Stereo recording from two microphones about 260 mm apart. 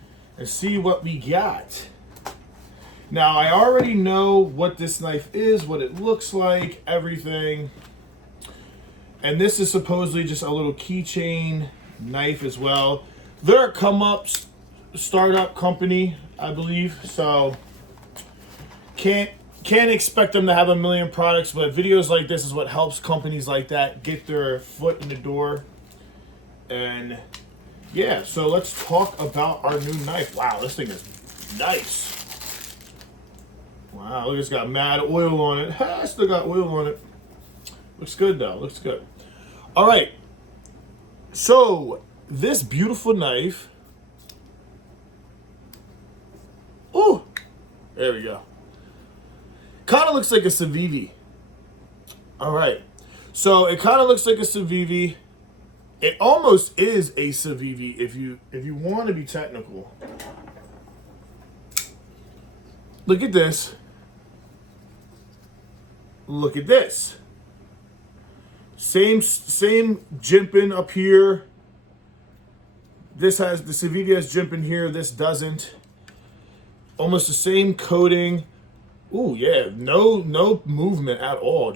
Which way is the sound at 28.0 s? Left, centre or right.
Right.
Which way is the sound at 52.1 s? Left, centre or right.
Centre.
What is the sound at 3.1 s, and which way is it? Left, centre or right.
Speech, right.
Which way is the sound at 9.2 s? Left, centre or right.
Right.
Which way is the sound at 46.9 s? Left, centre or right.
Centre.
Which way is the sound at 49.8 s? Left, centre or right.
Centre.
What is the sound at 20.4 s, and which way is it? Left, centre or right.
Speech, right.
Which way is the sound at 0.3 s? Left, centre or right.
Right.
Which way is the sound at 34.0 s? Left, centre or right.
Centre.